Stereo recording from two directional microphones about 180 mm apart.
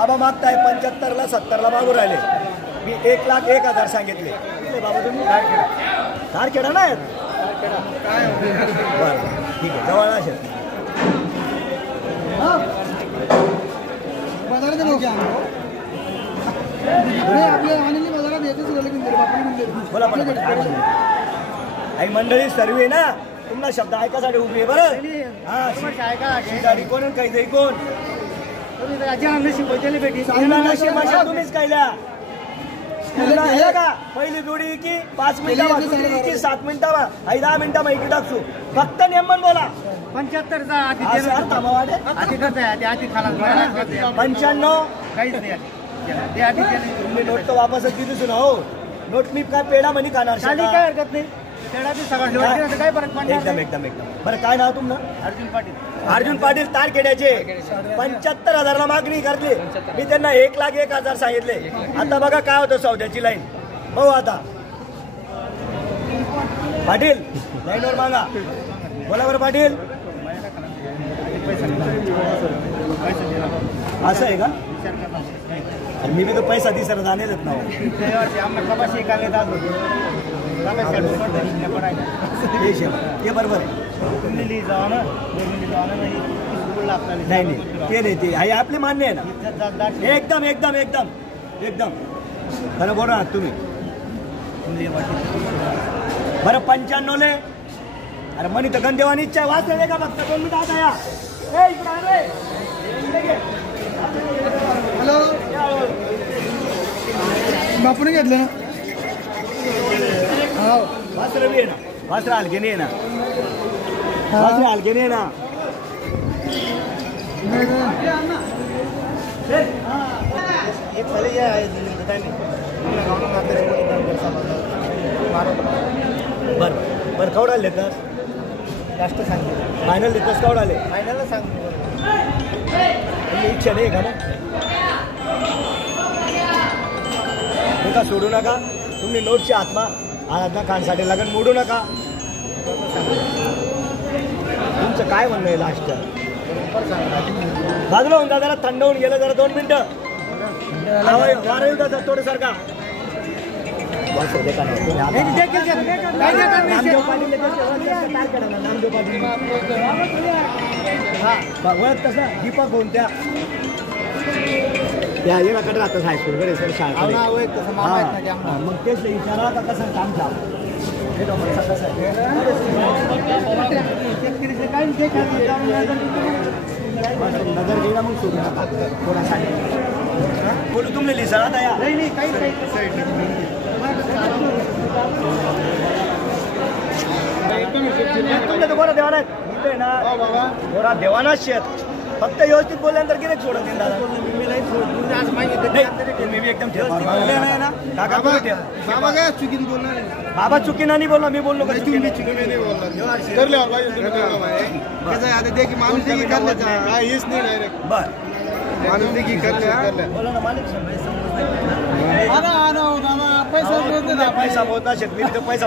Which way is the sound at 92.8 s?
15° left (ahead or behind).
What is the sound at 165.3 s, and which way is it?
A man's voice, 10° right (ahead or behind).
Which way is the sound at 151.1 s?
15° right (ahead or behind).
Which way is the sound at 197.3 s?
15° left (ahead or behind).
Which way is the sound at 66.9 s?
15° left (ahead or behind).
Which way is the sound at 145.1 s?
5° right (ahead or behind).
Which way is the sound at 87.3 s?
20° left (ahead or behind).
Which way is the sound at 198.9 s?
65° left (ahead or behind).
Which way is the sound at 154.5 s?
15° right (ahead or behind).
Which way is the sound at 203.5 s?
45° left (ahead or behind).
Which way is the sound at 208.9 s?
65° left (ahead or behind).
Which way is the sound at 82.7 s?
20° left (ahead or behind).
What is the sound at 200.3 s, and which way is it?
A man's voice, 5° right (ahead or behind).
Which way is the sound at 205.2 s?
60° left (ahead or behind).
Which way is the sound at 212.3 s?
35° right (ahead or behind).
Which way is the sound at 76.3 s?
20° left (ahead or behind).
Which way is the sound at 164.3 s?
5° right (ahead or behind).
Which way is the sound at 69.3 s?
20° left (ahead or behind).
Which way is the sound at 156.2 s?
60° left (ahead or behind).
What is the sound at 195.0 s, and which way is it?
A man's voice, 5° left (ahead or behind).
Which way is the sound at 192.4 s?
10° right (ahead or behind).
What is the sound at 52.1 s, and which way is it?
A man's voice, 10° right (ahead or behind).